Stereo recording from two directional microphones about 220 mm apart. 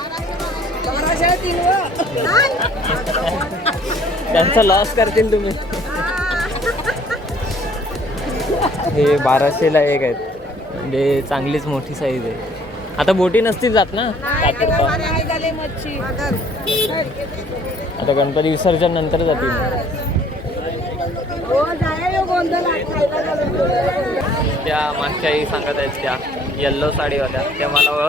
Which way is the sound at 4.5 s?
15° left (ahead or behind).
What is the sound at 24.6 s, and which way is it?
Speech, 5° right (ahead or behind).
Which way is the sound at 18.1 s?
20° left (ahead or behind).